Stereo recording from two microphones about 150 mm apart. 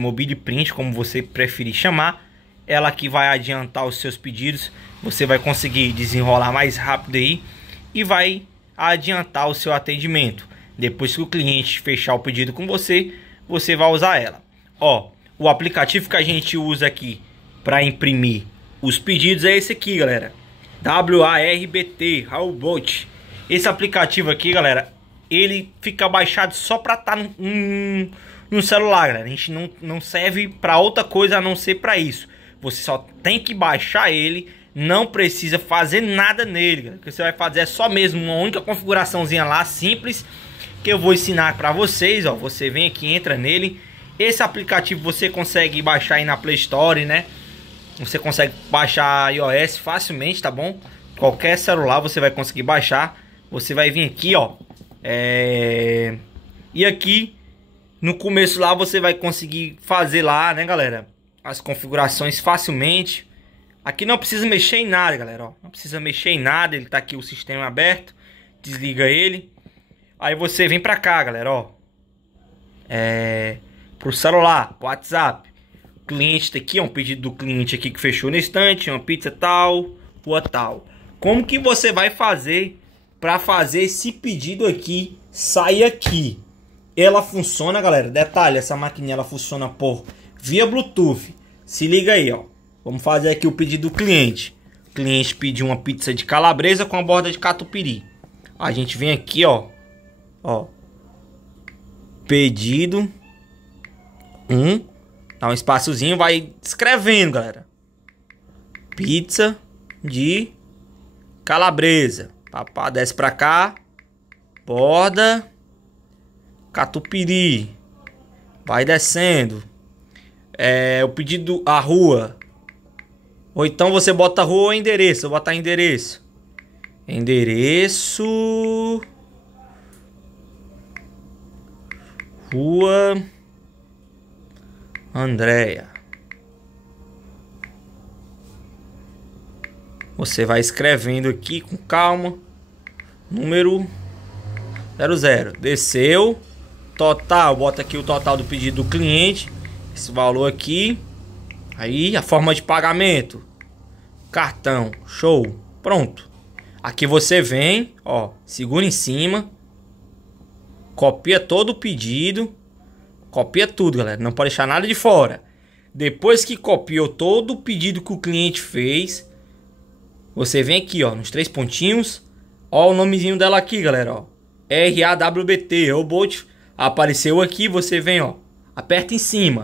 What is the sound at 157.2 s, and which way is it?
Speech, centre (ahead or behind).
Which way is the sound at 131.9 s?
Centre (ahead or behind).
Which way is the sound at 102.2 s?
Centre (ahead or behind).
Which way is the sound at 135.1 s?
Centre (ahead or behind).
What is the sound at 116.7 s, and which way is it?
A man's voice, centre (ahead or behind).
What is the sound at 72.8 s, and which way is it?
Speech, 25° right (ahead or behind).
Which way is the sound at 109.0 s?
Centre (ahead or behind).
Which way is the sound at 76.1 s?
25° right (ahead or behind).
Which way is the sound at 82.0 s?
10° right (ahead or behind).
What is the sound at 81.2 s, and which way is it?
Speech, 35° left (ahead or behind).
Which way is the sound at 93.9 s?
Centre (ahead or behind).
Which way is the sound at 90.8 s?
35° left (ahead or behind).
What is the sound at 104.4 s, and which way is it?
Speech, 5° right (ahead or behind).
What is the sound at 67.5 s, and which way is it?
Speech, 25° right (ahead or behind).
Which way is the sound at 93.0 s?
25° left (ahead or behind).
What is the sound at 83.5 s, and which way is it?
Speech, 45° left (ahead or behind).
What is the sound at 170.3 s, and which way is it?
Speech, centre (ahead or behind).